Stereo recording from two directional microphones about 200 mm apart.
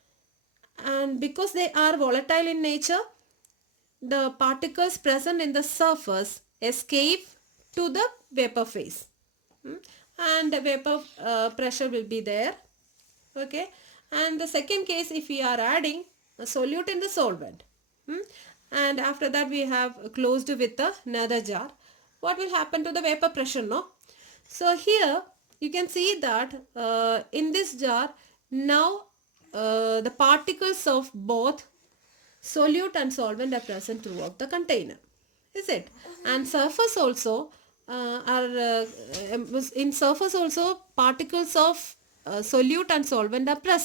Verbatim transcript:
And because they are volatile in nature, the particles present in the surface escape to the vapor phase. Hmm? And the vapor uh, pressure will be there. Okay. And the second case, if we are adding a solute in the solvent, hmm? and after that we have closed with another jar, what will happen to the vapor pressure, no? So here you can see that uh, in this jar, now uh, the particles of both solute and solvent are present throughout the container, is it? And surface also uh, are uh, in surface also particles of uh, solute and solvent are present.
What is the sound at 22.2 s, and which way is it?
Speech, 30° right (ahead or behind).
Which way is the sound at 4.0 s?
35° right (ahead or behind).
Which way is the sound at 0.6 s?
35° right (ahead or behind).